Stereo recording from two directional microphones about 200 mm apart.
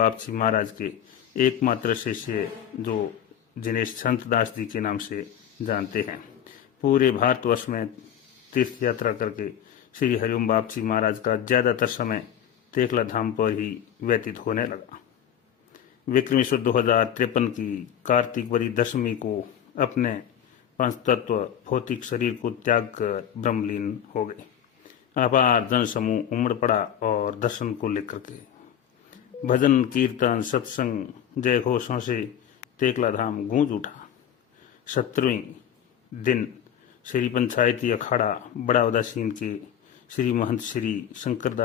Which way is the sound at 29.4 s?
40° left (ahead or behind).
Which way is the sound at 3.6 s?
45° left (ahead or behind).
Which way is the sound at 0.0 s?
40° left (ahead or behind).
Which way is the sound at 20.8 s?
40° left (ahead or behind).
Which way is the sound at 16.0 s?
40° left (ahead or behind).